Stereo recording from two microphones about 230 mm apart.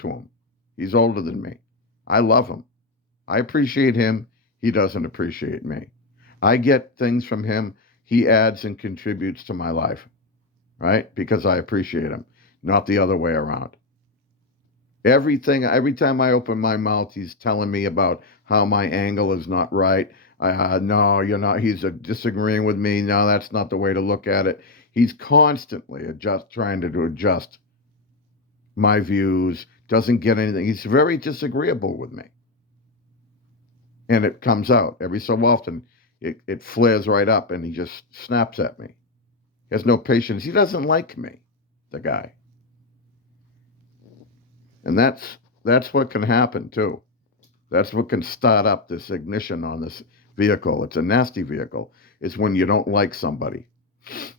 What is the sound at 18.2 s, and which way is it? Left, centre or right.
Speech, left.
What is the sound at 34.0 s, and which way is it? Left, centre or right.
Speech, left.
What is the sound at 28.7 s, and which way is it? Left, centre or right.
Speech, left.